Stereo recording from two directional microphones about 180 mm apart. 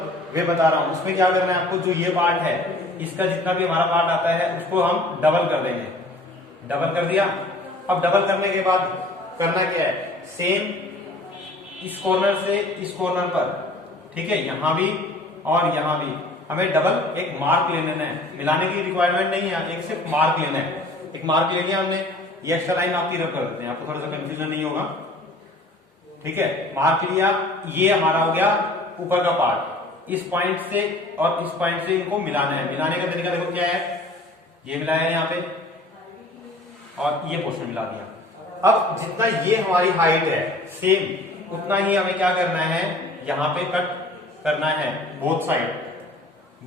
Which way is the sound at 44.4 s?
5° right (ahead or behind).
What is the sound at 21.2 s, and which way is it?
A man's voice, 25° right (ahead or behind).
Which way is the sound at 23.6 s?
15° right (ahead or behind).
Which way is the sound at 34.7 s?
10° right (ahead or behind).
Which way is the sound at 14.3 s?
5° right (ahead or behind).